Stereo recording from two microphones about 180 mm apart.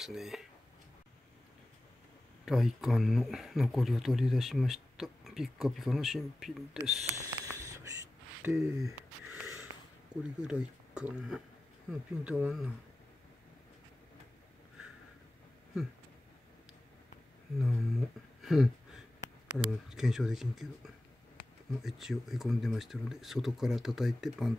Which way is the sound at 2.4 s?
Centre (ahead or behind).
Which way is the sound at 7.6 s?
15° right (ahead or behind).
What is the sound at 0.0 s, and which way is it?
Speech, centre (ahead or behind).